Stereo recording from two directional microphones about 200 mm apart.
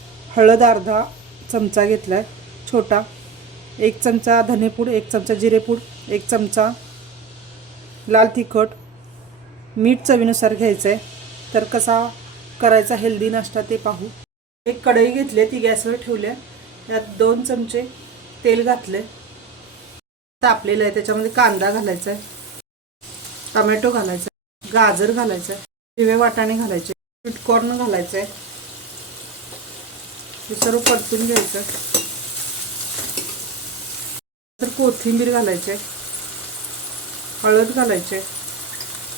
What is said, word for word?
हळद अर्धा चमचा घेतला आहे छोटा, एक चमचा धनेपूड, एक चमचा जिरेपूड, एक चमचा लाल तिखट, मीठ चवीनुसार घ्यायचं आहे. तर कसा करायचा हेल्दी नाश्ता ते पाहू. एक कढई घेतली, ती गॅसवर ठेवल्या, त्यात दोन चमचे तेल घातले, तापलेलं आहे. त्याच्यामध्ये कांदा घालायचा आहे, टमॅटो घालायचा आहे, गाजर घालायचं आहे, हिरवे वाटाणे घालायचे, स्वीट कॉर्न घालायचं आहे. हे सर्व परतून घ्यायचं. तर कोथिंबीर घालायचे, हळद घालायचे,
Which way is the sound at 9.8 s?
35° right (ahead or behind).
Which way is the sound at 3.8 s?
40° right (ahead or behind).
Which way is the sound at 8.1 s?
35° right (ahead or behind).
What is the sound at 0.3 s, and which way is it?
Speech, 35° right (ahead or behind).